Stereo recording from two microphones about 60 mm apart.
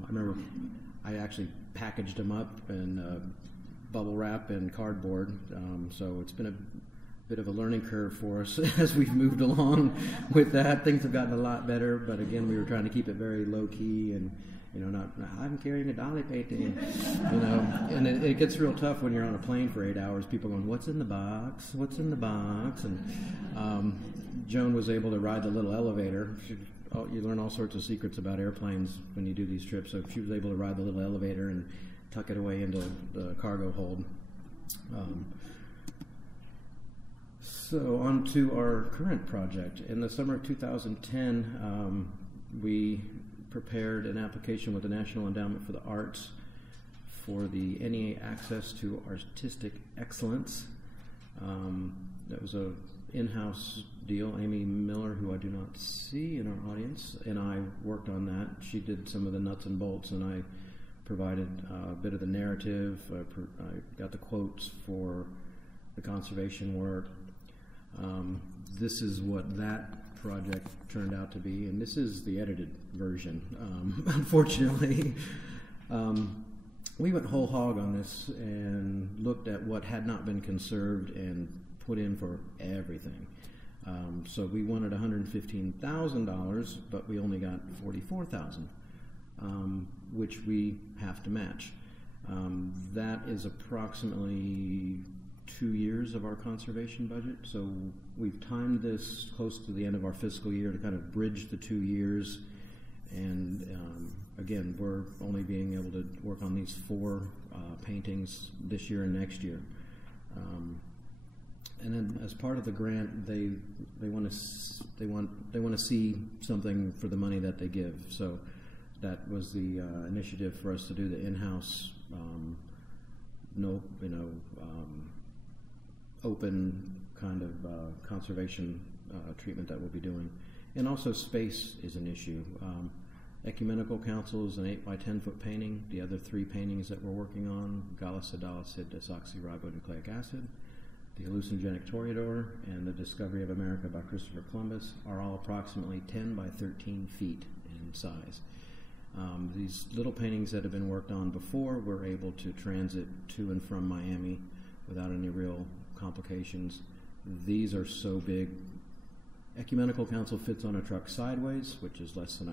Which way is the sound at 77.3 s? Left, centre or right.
Left.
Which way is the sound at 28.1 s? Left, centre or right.
Left.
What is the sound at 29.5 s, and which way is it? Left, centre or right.
Speech, left.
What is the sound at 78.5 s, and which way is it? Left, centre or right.
Mantra, left.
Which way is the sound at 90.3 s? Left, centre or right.
Left.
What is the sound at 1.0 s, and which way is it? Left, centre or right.
A man's voice, left.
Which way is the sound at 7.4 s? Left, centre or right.
Left.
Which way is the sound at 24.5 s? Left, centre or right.
Left.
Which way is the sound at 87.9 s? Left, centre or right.
Centre.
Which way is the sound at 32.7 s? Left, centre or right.
Centre.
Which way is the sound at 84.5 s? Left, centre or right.
Left.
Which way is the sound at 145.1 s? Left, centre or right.
Left.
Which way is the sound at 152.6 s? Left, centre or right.
Left.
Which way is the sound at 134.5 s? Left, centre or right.
Centre.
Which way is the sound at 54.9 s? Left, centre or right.
Left.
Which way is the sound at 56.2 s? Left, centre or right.
Left.